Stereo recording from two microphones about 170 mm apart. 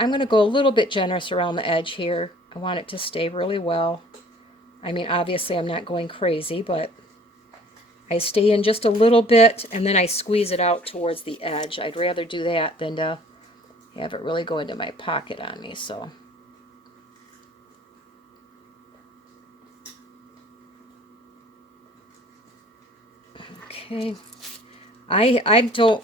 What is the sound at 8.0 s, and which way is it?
Speech, 35° left (ahead or behind).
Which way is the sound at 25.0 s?
35° left (ahead or behind).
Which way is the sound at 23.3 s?
30° left (ahead or behind).